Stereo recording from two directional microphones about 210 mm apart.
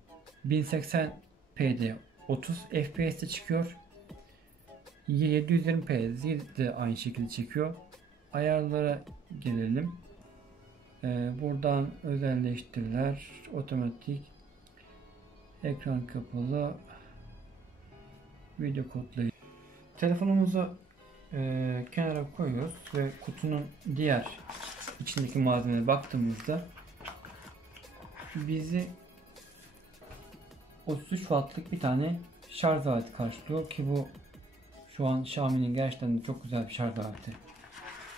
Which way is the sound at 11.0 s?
45° right (ahead or behind).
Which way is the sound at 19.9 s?
40° right (ahead or behind).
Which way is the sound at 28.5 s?
40° right (ahead or behind).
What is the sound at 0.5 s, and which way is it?
Speech, 45° right (ahead or behind).